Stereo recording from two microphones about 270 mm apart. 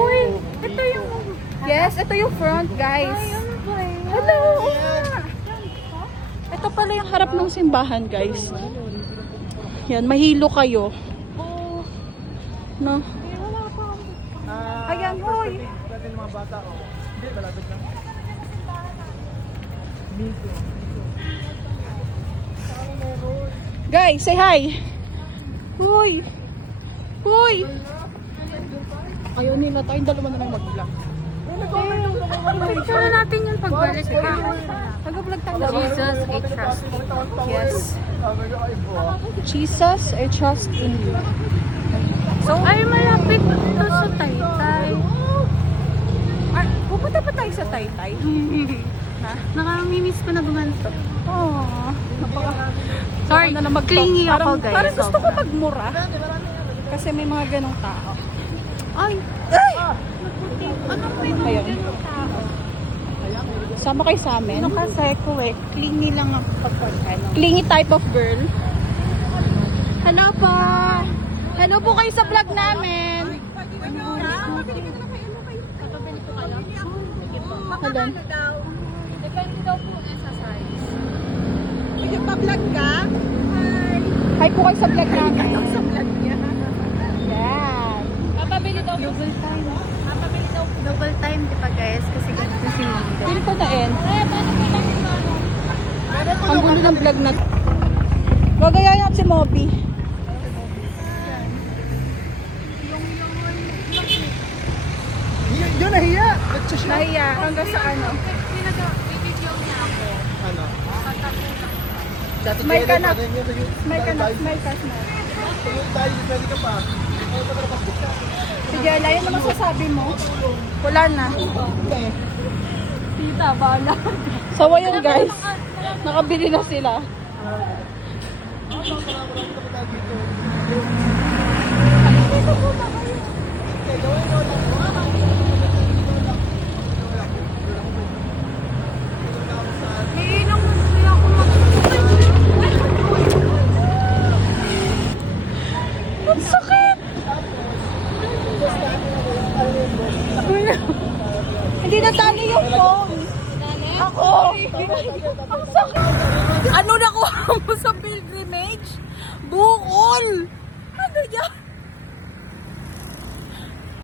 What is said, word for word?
Uy, ito yung... Yes, ito yung front, guys. Hello! Ito pala yung harap ng simbahan, guys. Yan, mahilo kayo. No? Ayan, hoy! Guys, say hi! Hoy! Hoy! Ayaw nila, tayong dalawa na lang mag-vlog. Picture na natin yung pagbalik ha. Mag-vlog tayo. Jesus, I trust you. Yes. Jesus, I trust in you. So, ay malapit ito sa Taytay. Ay, pupunta pa tayo sa Taytay? Ha? Nakamimiss ko na bumanto. Oh, napaka... Sorry, na mag-clingy ako, guys. Parang gusto ko magmura. Kasi may mga ganong tao. Ay! Ay! Ano may mga ganong tao? Sama kayo sa amin? Ano kasi ko eh. Clingy lang ako pagpagkano. Clingy type of girl. Hello po! Hello po kayo sa vlog namin. Hello. Depende daw po sa size. Pwede pa-vlog ka? Hi! Hi po kayo sa vlog namin. Hi sa vlog niya. Yan. Papabili daw po. Double time. Papabili daw po. Double time di pa guys kasi ganito si Munda. Pili ko na end. Eh, paano po lang ito? Ang gulo ng vlog na. Gagayain ako si Moby. Yun, nahiya. Nahiya. Hanggang sa ano? Pinag-video niya ako. Ano? Smile ka na. Smile ka na. Smile ka. Smile. Pwede ka pa. Sige, layan naman sasabi mo. Wala na. Tita, bala. So, ayun guys. Nakabili na sila. Dito po ba kayo? Hindi natali yung phone. Ako. Ang sakit. Ano nakuha mo sa pilgrimage? Bukol. Ano yan?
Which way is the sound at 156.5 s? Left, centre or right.
Centre.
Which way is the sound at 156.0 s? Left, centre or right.
Centre.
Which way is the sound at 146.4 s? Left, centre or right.
Centre.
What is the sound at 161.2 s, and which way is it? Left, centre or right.
Vehicle, centre.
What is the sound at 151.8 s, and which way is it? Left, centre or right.
Vehicle, centre.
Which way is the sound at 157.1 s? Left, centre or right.
Centre.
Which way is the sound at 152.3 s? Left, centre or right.
Centre.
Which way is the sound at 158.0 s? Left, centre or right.
Centre.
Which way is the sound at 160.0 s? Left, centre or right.
Left.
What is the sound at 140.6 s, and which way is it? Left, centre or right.
Vehicle, centre.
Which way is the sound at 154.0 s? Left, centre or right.
Centre.